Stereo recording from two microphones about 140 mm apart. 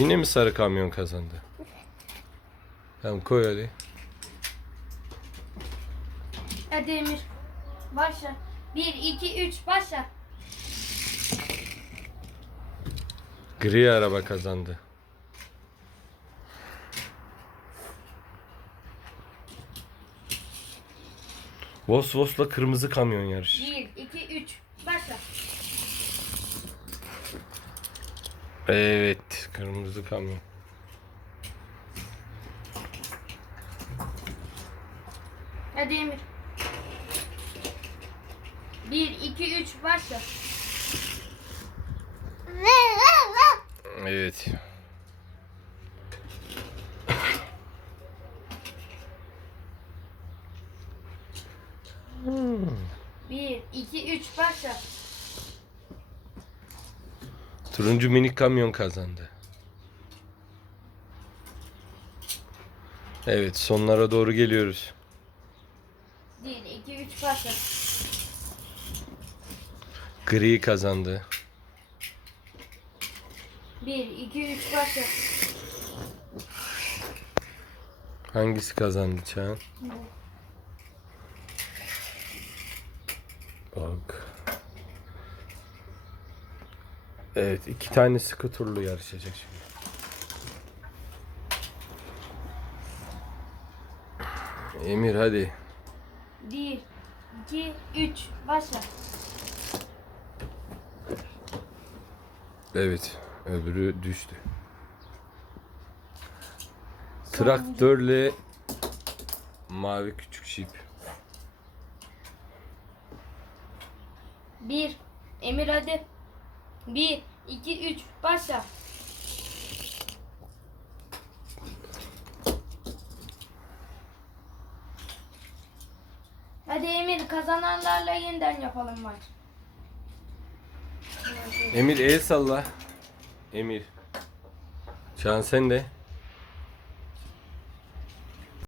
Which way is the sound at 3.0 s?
15° right (ahead or behind).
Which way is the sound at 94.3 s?
5° right (ahead or behind).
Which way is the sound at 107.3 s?
10° right (ahead or behind).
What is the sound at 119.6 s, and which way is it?
Mechanisms, 5° left (ahead or behind).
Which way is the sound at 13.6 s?
Centre (ahead or behind).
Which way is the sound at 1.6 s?
15° right (ahead or behind).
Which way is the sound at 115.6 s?
55° right (ahead or behind).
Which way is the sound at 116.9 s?
60° right (ahead or behind).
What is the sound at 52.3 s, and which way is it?
Wild animals, centre (ahead or behind).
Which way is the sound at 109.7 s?
Centre (ahead or behind).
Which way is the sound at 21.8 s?
10° left (ahead or behind).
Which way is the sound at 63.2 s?
Centre (ahead or behind).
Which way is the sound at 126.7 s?
25° right (ahead or behind).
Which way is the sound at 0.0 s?
Centre (ahead or behind).